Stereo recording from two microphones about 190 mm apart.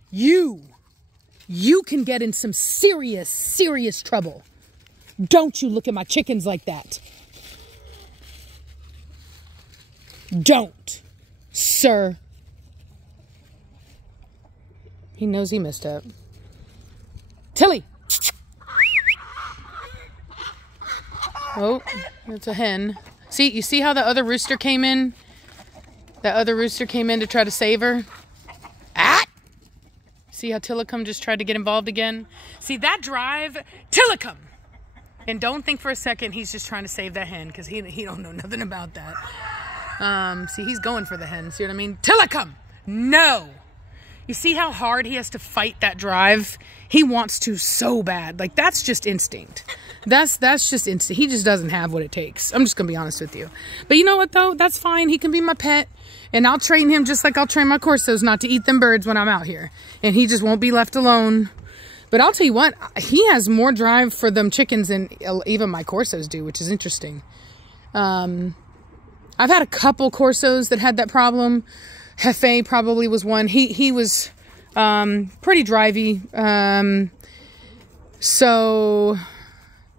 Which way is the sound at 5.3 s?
30° right (ahead or behind).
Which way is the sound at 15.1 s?
30° right (ahead or behind).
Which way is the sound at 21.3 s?
5° left (ahead or behind).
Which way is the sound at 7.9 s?
35° right (ahead or behind).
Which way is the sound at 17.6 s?
35° right (ahead or behind).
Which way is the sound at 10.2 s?
35° right (ahead or behind).